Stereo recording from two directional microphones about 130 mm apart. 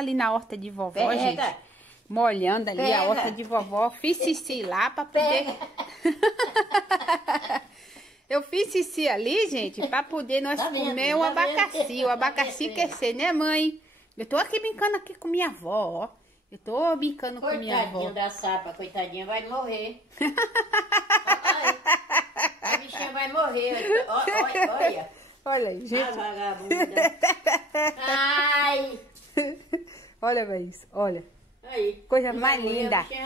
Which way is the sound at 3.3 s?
20° left (ahead or behind).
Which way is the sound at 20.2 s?
20° left (ahead or behind).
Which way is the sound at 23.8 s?
10° left (ahead or behind).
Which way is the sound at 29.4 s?
25° left (ahead or behind).